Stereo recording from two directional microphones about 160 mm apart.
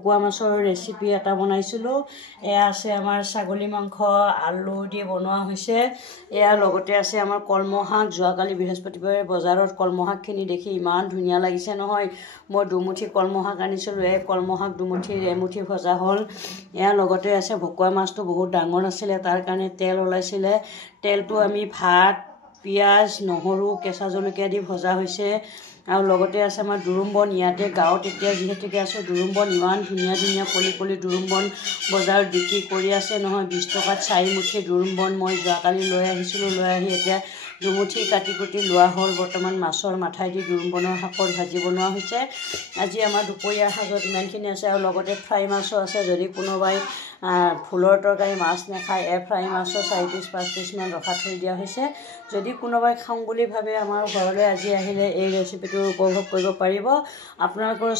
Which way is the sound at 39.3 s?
20° left (ahead or behind).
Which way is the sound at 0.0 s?
30° left (ahead or behind).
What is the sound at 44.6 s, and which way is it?
Speech, 30° left (ahead or behind).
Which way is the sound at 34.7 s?
30° left (ahead or behind).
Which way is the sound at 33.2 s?
15° left (ahead or behind).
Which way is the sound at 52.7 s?
20° left (ahead or behind).